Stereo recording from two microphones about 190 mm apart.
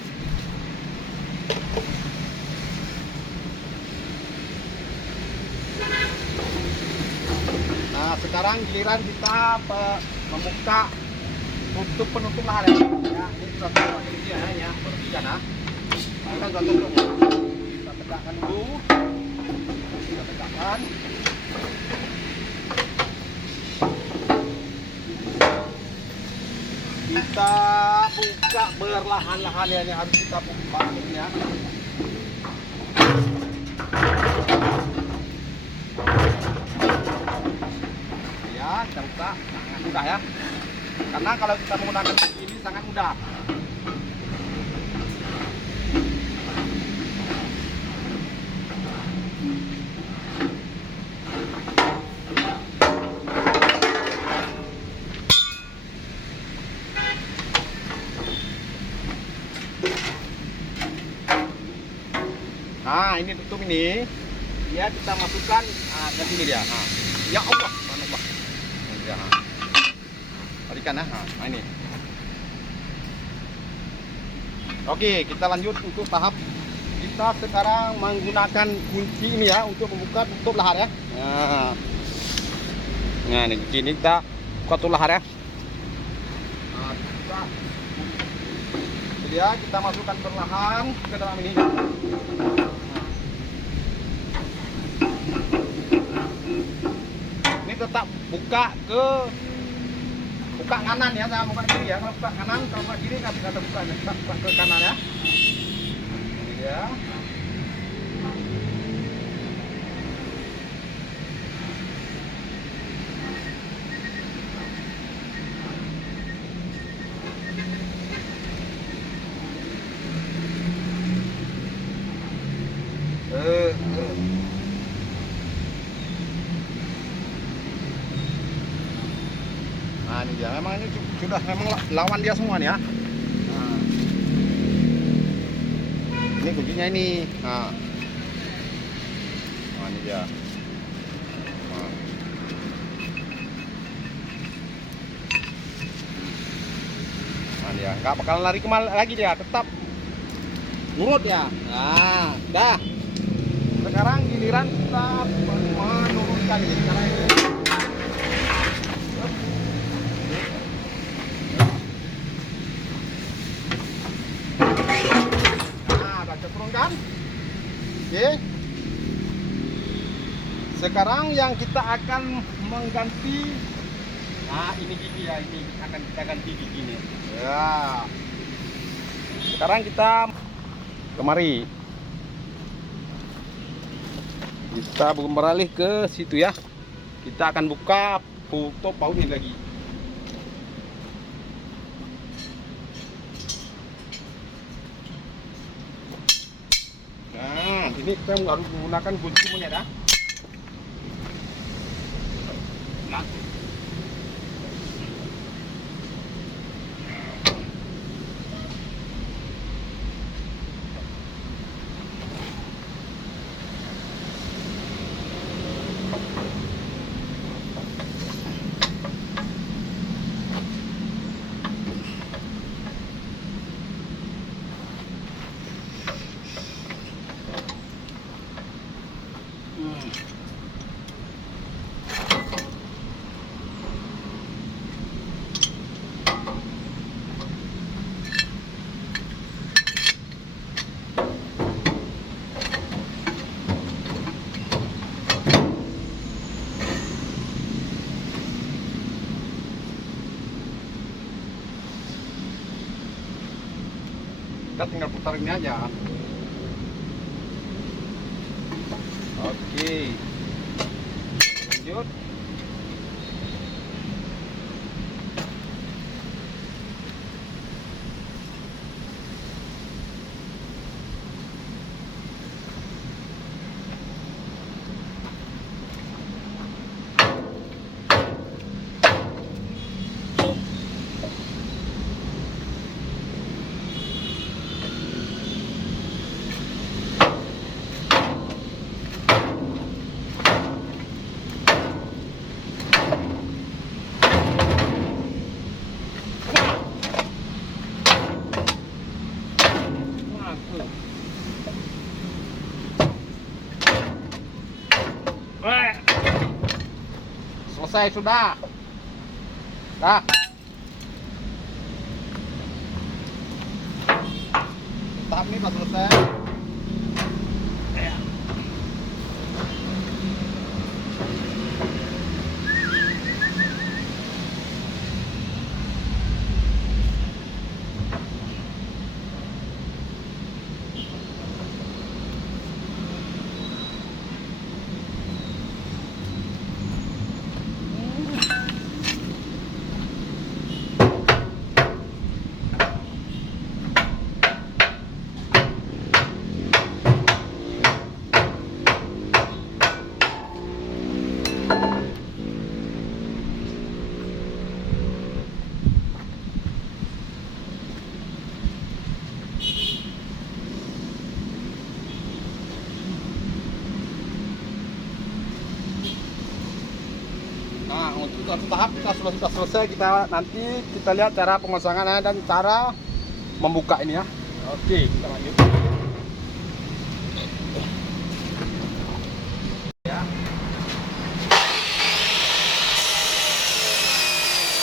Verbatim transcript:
Nah, sekarang giliran kita membuka untuk penutup lahan ya. Ya, ini satu ini ya, bersihkan ya. Kita sudah tutup ya. Kita tegakkan dulu. Kita tegakkan. Kita buka berlahan-lahan ya, ini harus kita buka ya. Ya, kita buka sangat mudah ya. Karena kalau kita menggunakan ini sangat mudah. Nah, ini tutup ini, ya kita masukkan ah, ke sini dia. Nah, ya Allah, subhanallah. Ini dia. Nah. Tarikan ya. Nah, ini. Oke, kita lanjut untuk tahap kita sekarang menggunakan kunci ini ya untuk membuka tutup lahar ya. Nah, nah ini kunci ini kita buka tutup lahar ya. Nah, kita, jadi ya kita masukkan perlahan ke dalam ini. Tetap buka ke buka kanan ya, saya buka kiri ya. Kalau buka kanan, kalau buka kiri nggak bisa terbuka, kita buka ke kanan ya. Ini dia. Eh, eh. Nah, ini dia, memang ini sudah memang lawan dia semua nih ya. Nah. Ini kuncinya ini. Nah, nah ini dia. Nah. Nah dia, nggak bakal lari kemana lagi dia, tetap nurut ya. Nah, dah. Sekarang giliran kita menurunkan ini. Sekarang ini. Kan? Oke. Sekarang yang kita akan mengganti, nah ini gigi ya, ini akan kita ganti gigi ini. Ya. Sekarang kita kemari. Kita beralih ke situ ya. Kita akan buka tutup baut ini lagi. Nah, ini kita harus menggunakan kunci punya dah. Nah. Kita tinggal putar ini aja. Oke, lanjut. Selesai sudah. Dah. Tahap ini sudah selesai. Untuk satu tahap kita sudah sudah selesai. Kita nanti kita lihat cara pemasangannya dan cara membuka ini ya. Oke, kita lanjut. Ya.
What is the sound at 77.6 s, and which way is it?
Speech, 20° left (ahead or behind).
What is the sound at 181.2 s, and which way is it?
Speech, 15° right (ahead or behind).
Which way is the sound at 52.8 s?
10° left (ahead or behind).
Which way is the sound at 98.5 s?
Centre (ahead or behind).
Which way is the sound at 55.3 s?
10° left (ahead or behind).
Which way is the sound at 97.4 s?
Centre (ahead or behind).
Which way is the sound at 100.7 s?
5° left (ahead or behind).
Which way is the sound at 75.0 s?
5° left (ahead or behind).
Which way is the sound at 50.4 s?
5° left (ahead or behind).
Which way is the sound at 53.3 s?
10° left (ahead or behind).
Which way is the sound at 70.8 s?
Centre (ahead or behind).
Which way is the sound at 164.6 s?
5° left (ahead or behind).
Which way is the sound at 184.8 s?
20° right (ahead or behind).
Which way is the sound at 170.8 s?
20° left (ahead or behind).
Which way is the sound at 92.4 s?
5° left (ahead or behind).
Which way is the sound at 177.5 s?
15° right (ahead or behind).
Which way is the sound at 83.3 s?
5° left (ahead or behind).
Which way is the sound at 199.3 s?
Centre (ahead or behind).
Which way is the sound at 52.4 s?
5° left (ahead or behind).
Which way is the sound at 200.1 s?
Centre (ahead or behind).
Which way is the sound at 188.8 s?
35° left (ahead or behind).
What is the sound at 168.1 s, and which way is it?
Vehicle, 25° left (ahead or behind).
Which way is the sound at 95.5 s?
5° left (ahead or behind).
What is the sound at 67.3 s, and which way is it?
Stir, 5° left (ahead or behind).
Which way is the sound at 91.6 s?
5° left (ahead or behind).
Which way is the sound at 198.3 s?
25° left (ahead or behind).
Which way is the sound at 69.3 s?
Centre (ahead or behind).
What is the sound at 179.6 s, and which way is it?
Speech, 10° right (ahead or behind).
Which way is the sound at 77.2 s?
5° left (ahead or behind).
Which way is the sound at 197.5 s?
40° left (ahead or behind).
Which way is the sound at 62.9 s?
10° left (ahead or behind).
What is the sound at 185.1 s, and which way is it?
Speech, 5° right (ahead or behind).